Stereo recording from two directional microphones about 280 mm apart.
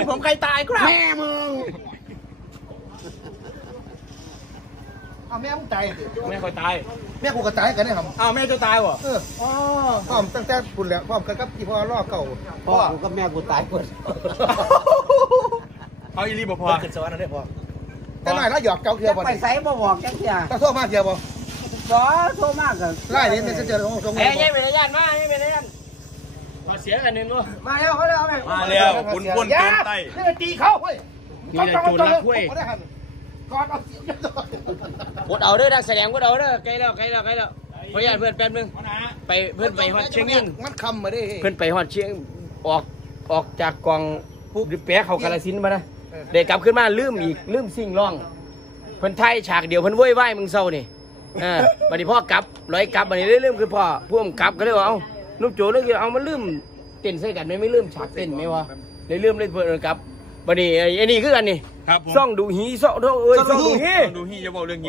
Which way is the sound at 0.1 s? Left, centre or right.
Centre.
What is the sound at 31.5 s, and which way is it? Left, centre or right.
Speech, left.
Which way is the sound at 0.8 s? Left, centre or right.
Centre.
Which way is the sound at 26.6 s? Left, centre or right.
Left.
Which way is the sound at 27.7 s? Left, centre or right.
Centre.